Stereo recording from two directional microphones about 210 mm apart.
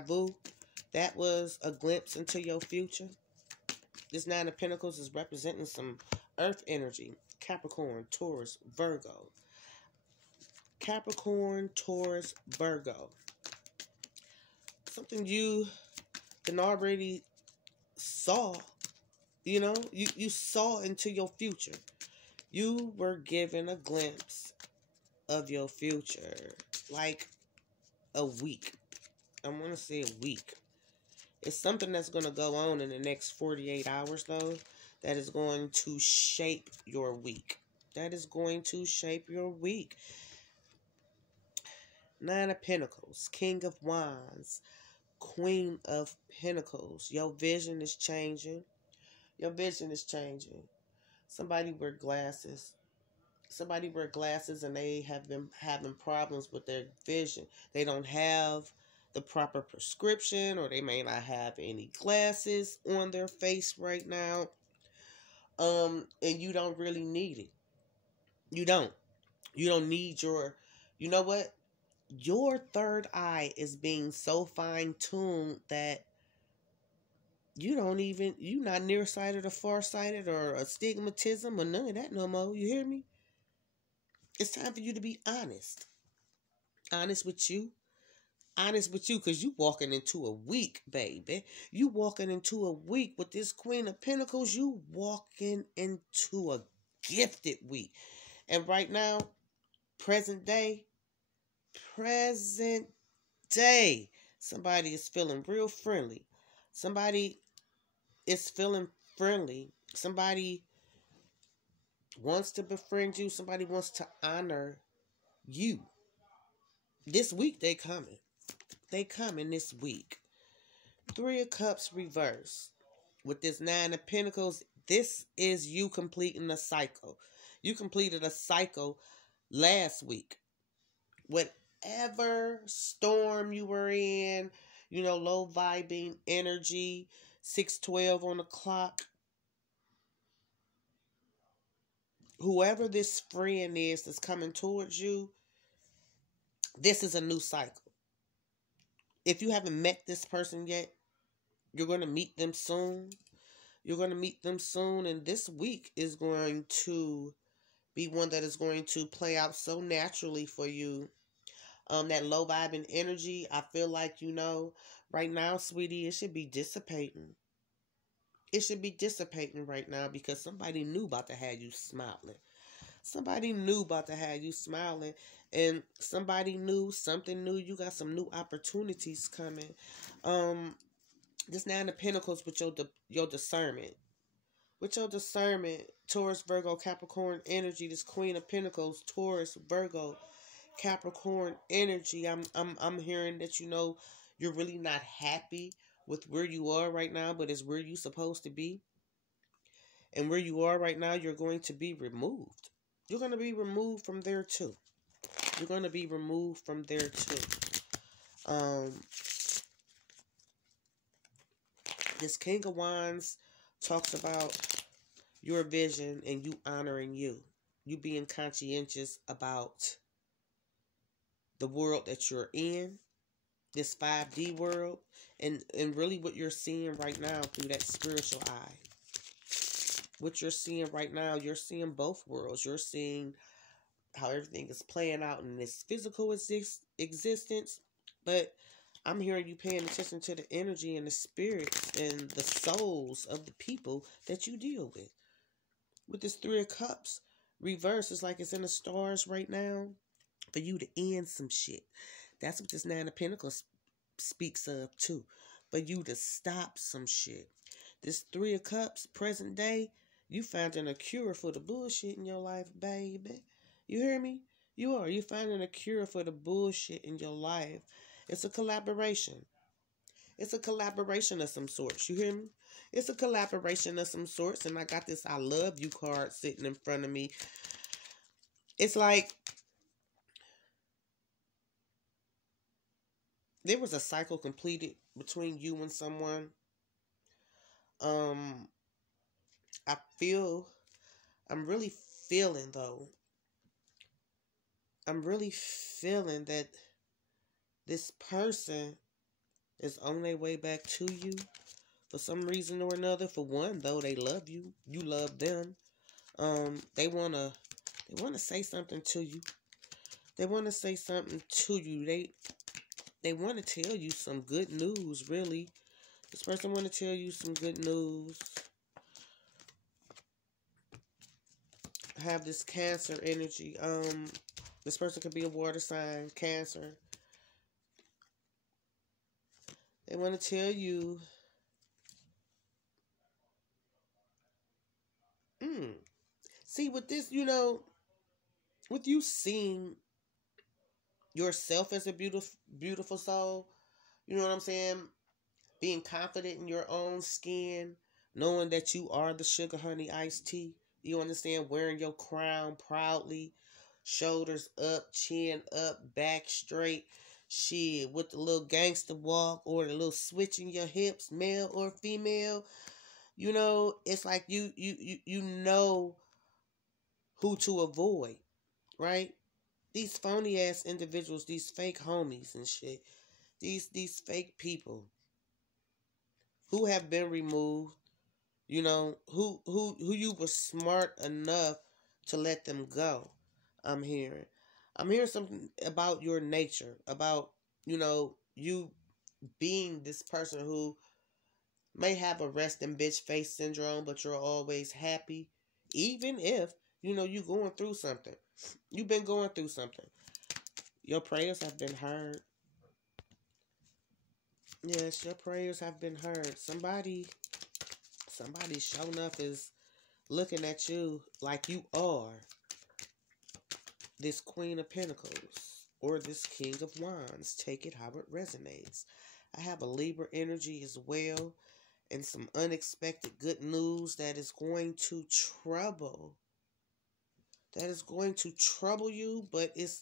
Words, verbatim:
Boo, that was a glimpse into your future. This Nine of Pentacles is representing some earth energy. Capricorn, Taurus, Virgo. Capricorn, Taurus, Virgo. Something you can already saw. You know, you, you saw into your future. You were given a glimpse of your future. Like a week. I want to say a week. It's something that's going to go on in the next forty-eight hours, though. That is going to shape your week. That is going to shape your week. Nine of Pentacles. King of Wands. Queen of Pentacles. Your vision is changing. Your vision is changing. Somebody wear glasses. Somebody wear glasses and they have been having problems with their vision. They don't have the proper prescription, or they may not have any glasses on their face right now. Um, and you don't really need it. You don't. You don't need your, you know what? Your third eye is being so fine-tuned that you don't even, you're not nearsighted or farsighted or astigmatism or none of that no more. You hear me? It's time for you to be honest. Honest with you. Honest with you, because you walking into a week, baby. You walking into a week with this Queen of Pentacles. You walking into a gifted week. And right now, present day, present day, somebody is feeling real friendly. Somebody is feeling friendly. Somebody wants to befriend you. Somebody wants to honor you. This week, they coming. They coming this week. Three of Cups reverse. With this Nine of Pentacles, this is you completing a cycle. You completed a cycle last week. Whatever storm you were in, you know, low vibing energy, six twelve on the clock. Whoever this friend is that's coming towards you, this is a new cycle. If you haven't met this person yet, you're going to meet them soon. You're going to meet them soon. And this week is going to be one that is going to play out so naturally for you. Um, that low vibing energy, I feel like, you know, right now, sweetie, it should be dissipating. It should be dissipating right now because somebody new about to have you smiling. Somebody new about to have you smiling. And somebody new, something new. You got some new opportunities coming. Um, this Nine of Pentacles with your, your discernment. With your discernment, Taurus, Virgo, Capricorn energy. This Queen of Pentacles, Taurus, Virgo, Capricorn energy. I'm, I'm, I'm hearing that, you know, you're really not happy with where you are right now, but it's where you're supposed to be. And where you are right now, you're going to be removed. You're going to be removed from there too. You're going to be removed from there too. Um, this King of Wands talks about your vision and you honoring you. You being conscientious about the world that you're in, this five D world, and, and really what you're seeing right now through that spiritual eye. What you're seeing right now, you're seeing both worlds. You're seeing how everything is playing out in this physical exist existence, but I'm hearing you paying attention to the energy and the spirits and the souls of the people that you deal with. With this Three of Cups reverse, it's like it's in the stars right now for you to end some shit. That's what this Nine of Pentacles speaks of too. For you to stop some shit. This Three of Cups, present day, you finding a cure for the bullshit in your life, baby. You hear me? You are. You're finding a cure for the bullshit in your life. It's a collaboration. It's a collaboration of some sorts. You hear me? It's a collaboration of some sorts. And I got this I love you card sitting in front of me. It's like there was a cycle completed between you and someone. Um, I feel, I'm really feeling though. I'm really feeling that this person is on their way back to you for some reason or another. For one, though, they love you. You love them. Um, they wanna, they wanna say something to you. They wanna say something to you. They, they wanna tell you some good news. Really, this person wanna tell you some good news. I have this Cancer energy. Um, this person could be a water sign, Cancer. They want to tell you, mm, see with this, you know, with you seeing yourself as a beautiful, beautiful soul, you know what I'm saying? Being confident in your own skin, knowing that you are the sugar, honey, iced tea. You understand? Wearing your crown proudly, shoulders up, chin up, back straight. Shit, with the little gangster walk or the little switch in your hips, male or female, you know, it's like you you you you know who to avoid, right? These phony ass individuals, these fake homies and shit, these these fake people who have been removed, you know, who who who you were smart enough to let them go. I'm hearing. I'm hearing something about your nature, about, you know, you being this person who may have a resting bitch face syndrome, but you're always happy, even if, you know, you're going through something. You've been going through something. Your prayers have been heard. Yes, your prayers have been heard. Somebody, somebody sure enough is looking at you like you are this Queen of Pentacles or this King of Wands. Take it how it resonates. I have a Libra energy as well, and some unexpected good news that is going to trouble. That is going to trouble you, but it's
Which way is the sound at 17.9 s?
35° left (ahead or behind).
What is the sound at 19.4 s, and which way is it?
Speech, 35° left (ahead or behind).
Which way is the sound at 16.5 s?
35° left (ahead or behind).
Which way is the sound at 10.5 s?
35° left (ahead or behind).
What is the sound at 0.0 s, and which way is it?
Speech, 40° left (ahead or behind).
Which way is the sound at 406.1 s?
45° left (ahead or behind).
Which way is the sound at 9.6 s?
35° left (ahead or behind).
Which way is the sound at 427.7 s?
40° left (ahead or behind).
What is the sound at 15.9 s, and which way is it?
Computer keyboard, 50° left (ahead or behind).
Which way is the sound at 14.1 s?
35° left (ahead or behind).